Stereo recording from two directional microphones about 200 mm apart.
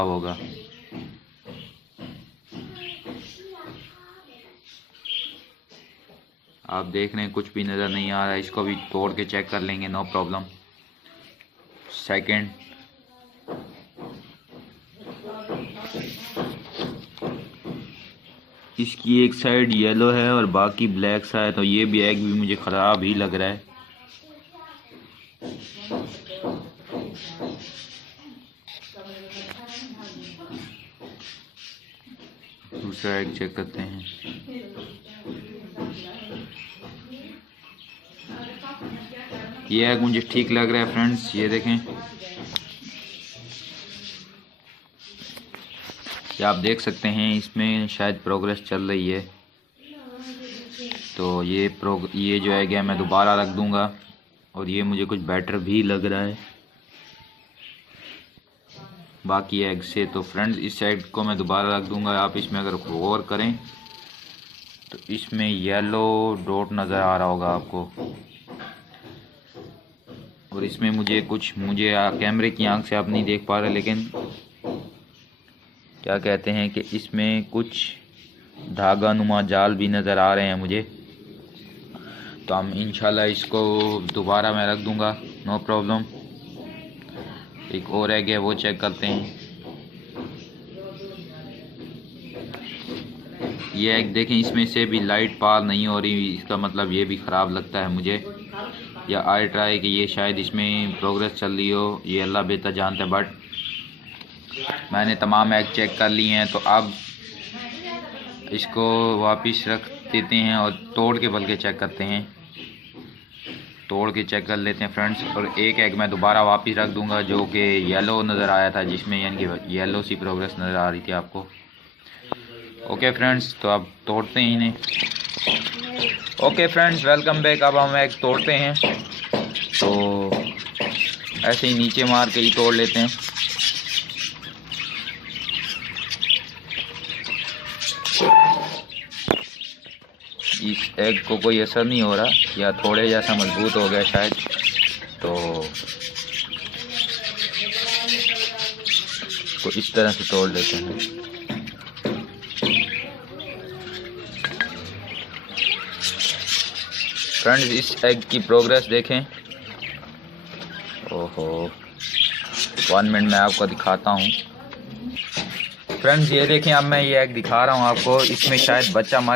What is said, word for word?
होगा। आप देख रहे हैं कुछ भी नज़र नहीं आ रहा है, इसको भी तोड़ के चेक कर लेंगे, नो प्रॉब्लम। सेकंड इसकी एक साइड येलो है और बाकी ब्लैक सा है, तो ये भी एग भी मुझे ख़राब ही लग रहा है। दूसरा एग चेक करते हैं। ये एग मुझे ठीक लग रहा है फ्रेंड्स, ये देखें, ये आप देख सकते हैं इसमें शायद प्रोग्रेस चल रही है। तो ये प्रो ये जो एग है मैं दोबारा रख दूंगा और ये मुझे कुछ बेटर भी लग रहा है बाकी एग से। तो फ्रेंड्स इस साइड को मैं दोबारा रख दूंगा। आप इसमें अगर गौर करें तो इसमें येलो डॉट नज़र आ रहा होगा आपको, और इसमें मुझे कुछ मुझे कैमरे की आंख से आप नहीं देख पा रहे, लेकिन क्या कहते हैं कि इसमें कुछ धागा नुमा जाल भी नज़र आ रहे हैं मुझे। तो हम इंशाल्लाह इसको दोबारा मैं रख दूंगा, नो प्रॉब्लम। एक और एग है वो चेक करते हैं। ये एग देखें, इसमें से भी लाइट पार नहीं हो रही, इसका मतलब ये भी ख़राब लगता है मुझे। या आई ट्राई कि ये शायद इसमें प्रोग्रेस चल रही हो, ये अल्लाह बेहतर जानता है। बट मैंने तमाम एग चेक कर लिए हैं, तो अब इसको वापस रख देते हैं और तोड़ के बल्कि चेक करते हैं, तोड़ के चेक कर लेते हैं फ्रेंड्स। और एक एग मैं दोबारा वापस रख दूंगा जो कि येलो नज़र आया था, जिसमें यानी कि येलो सी प्रोग्रेस नज़र आ रही थी आपको। ओके फ्रेंड्स, तो अब तोड़ते हैं इन्हें। Okay friends, welcome back. अब हम एग तोड़ते हैं, तो ऐसे ही नीचे मार के ही तोड़ लेते हैं। इस एग को कोई असर नहीं हो रहा, या थोड़े जैसा मजबूत हो गया शायद। तो, तो इस तरह से तोड़ लेते हैं। फ्रेंड्स इस एग की प्रोग्रेस देखें। ओहो, वन मिनट में आपको दिखाता हूँ। फ्रेंड्स ये देखें, अब मैं ये एग दिखा रहा हूँ आपको, इसमें शायद बच्चा मर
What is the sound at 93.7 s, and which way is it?
Speech, 5° left (ahead or behind).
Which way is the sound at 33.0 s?
5° left (ahead or behind).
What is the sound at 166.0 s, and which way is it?
Speech, 25° right (ahead or behind).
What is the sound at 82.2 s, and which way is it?
Speech, 10° left (ahead or behind).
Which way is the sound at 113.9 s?
5° left (ahead or behind).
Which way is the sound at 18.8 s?
10° left (ahead or behind).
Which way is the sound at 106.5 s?
25° left (ahead or behind).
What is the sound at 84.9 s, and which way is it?
Speech, 5° right (ahead or behind).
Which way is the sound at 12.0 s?
5° left (ahead or behind).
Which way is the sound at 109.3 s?
5° left (ahead or behind).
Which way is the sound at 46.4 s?
5° left (ahead or behind).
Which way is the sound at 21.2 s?
10° left (ahead or behind).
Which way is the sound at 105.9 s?
5° left (ahead or behind).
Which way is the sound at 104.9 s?
10° left (ahead or behind).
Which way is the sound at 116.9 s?
30° left (ahead or behind).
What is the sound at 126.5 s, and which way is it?
Speech, 5° left (ahead or behind).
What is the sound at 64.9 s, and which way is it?
Speech, 5° left (ahead or behind).